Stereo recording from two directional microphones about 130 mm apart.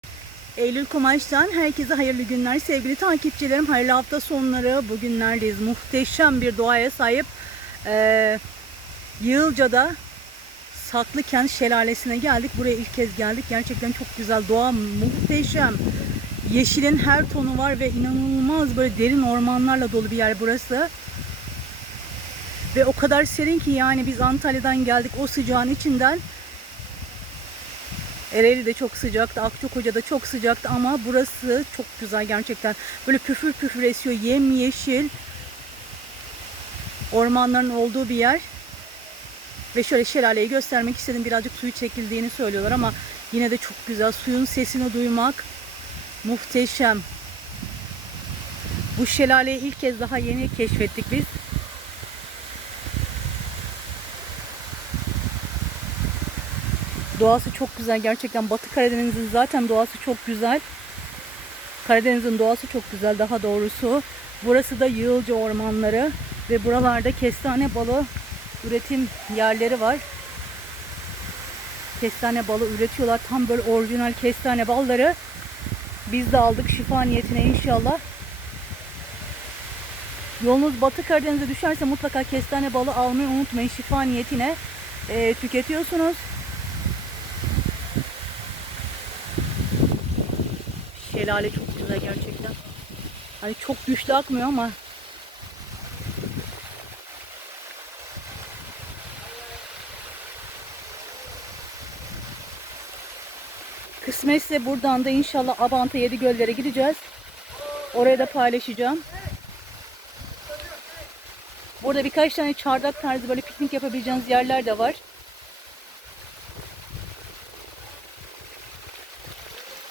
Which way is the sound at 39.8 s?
30° right (ahead or behind).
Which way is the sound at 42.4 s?
40° right (ahead or behind).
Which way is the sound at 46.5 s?
25° right (ahead or behind).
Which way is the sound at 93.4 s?
30° right (ahead or behind).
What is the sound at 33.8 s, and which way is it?
Speech, 20° right (ahead or behind).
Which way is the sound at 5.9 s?
15° right (ahead or behind).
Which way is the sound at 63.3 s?
15° right (ahead or behind).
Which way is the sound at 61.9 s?
5° right (ahead or behind).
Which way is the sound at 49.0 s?
15° right (ahead or behind).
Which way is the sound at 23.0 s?
15° right (ahead or behind).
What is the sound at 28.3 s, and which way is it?
Speech, 15° right (ahead or behind).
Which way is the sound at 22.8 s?
30° right (ahead or behind).